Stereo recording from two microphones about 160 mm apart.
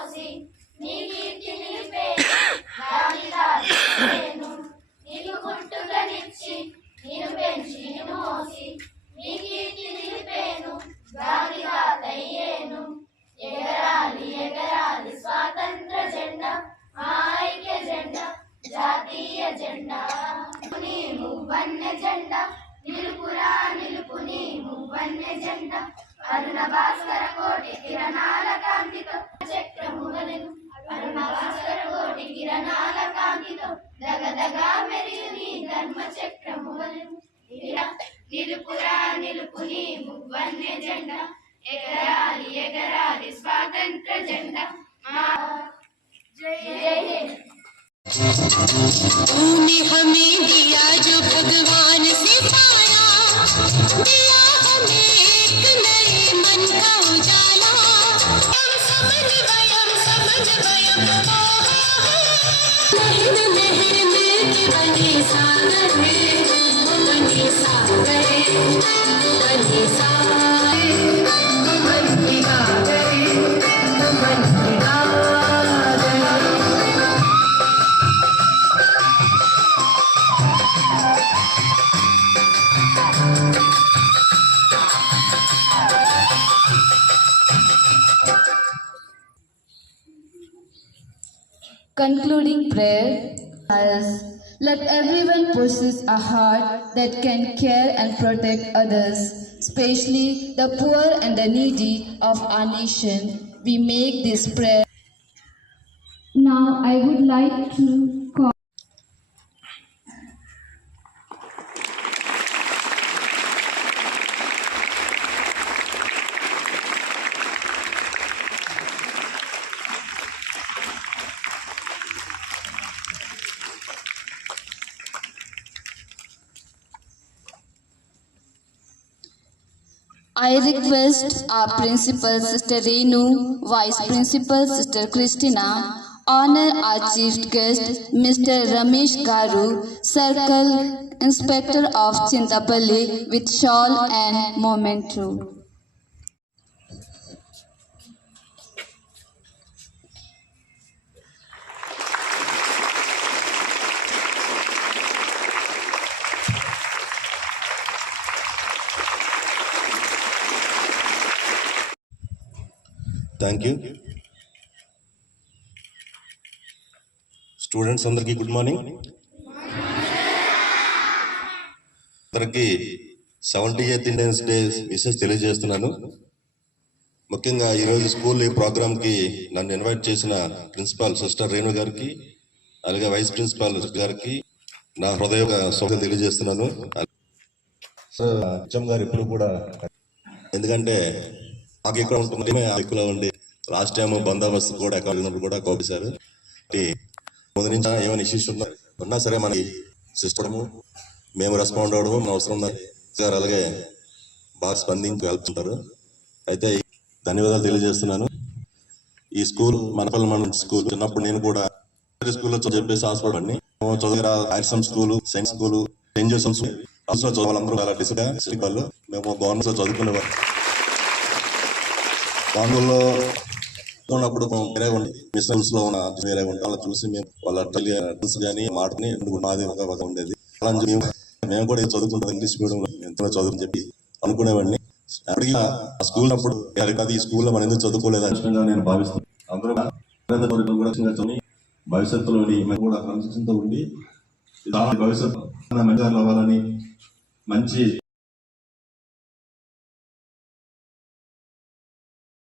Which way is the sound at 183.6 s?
55° left (ahead or behind).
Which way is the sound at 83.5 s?
90° right.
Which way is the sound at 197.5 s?
45° left (ahead or behind).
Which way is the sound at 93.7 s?
90° right.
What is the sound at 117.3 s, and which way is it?
Applause, 90° left.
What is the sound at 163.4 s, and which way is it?
A man's voice, 55° left (ahead or behind).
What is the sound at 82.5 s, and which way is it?
Music, 80° right.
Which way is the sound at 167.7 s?
55° left (ahead or behind).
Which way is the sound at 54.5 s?
30° left (ahead or behind).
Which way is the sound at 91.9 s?
25° right (ahead or behind).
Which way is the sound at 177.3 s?
50° left (ahead or behind).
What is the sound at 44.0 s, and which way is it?
Child singing, 25° left (ahead or behind).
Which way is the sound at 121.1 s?
45° left (ahead or behind).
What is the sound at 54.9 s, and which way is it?
Music, 65° left (ahead or behind).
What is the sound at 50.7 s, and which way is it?
Music, 30° left (ahead or behind).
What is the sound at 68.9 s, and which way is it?
Music, 40° left (ahead or behind).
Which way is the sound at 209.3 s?
50° left (ahead or behind).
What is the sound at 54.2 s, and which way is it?
Music of bollywood, 30° left (ahead or behind).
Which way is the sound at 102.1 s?
60° right (ahead or behind).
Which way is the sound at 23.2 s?
25° right (ahead or behind).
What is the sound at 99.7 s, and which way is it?
Music, 80° right.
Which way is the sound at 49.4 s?
30° left (ahead or behind).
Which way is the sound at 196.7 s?
50° left (ahead or behind).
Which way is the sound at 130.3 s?
35° left (ahead or behind).